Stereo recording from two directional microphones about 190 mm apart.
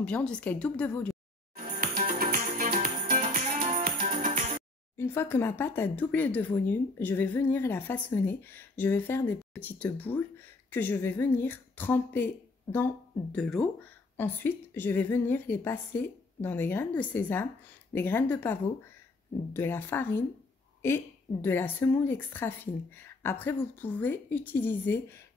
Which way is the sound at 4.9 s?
10° left (ahead or behind).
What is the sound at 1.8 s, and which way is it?
Music, 50° right (ahead or behind).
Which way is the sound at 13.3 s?
Centre (ahead or behind).